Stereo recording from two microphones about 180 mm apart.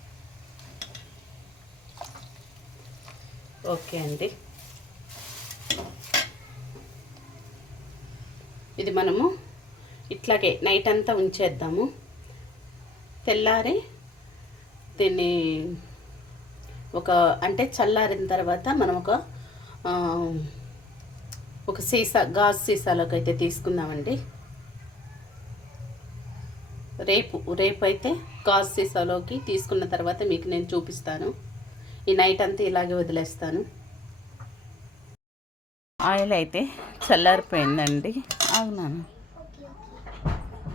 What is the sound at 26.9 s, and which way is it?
Speech, 25° left (ahead or behind).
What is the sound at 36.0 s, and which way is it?
Cutlery, 10° left (ahead or behind).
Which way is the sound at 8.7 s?
25° left (ahead or behind).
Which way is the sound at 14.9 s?
30° left (ahead or behind).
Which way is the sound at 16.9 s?
25° left (ahead or behind).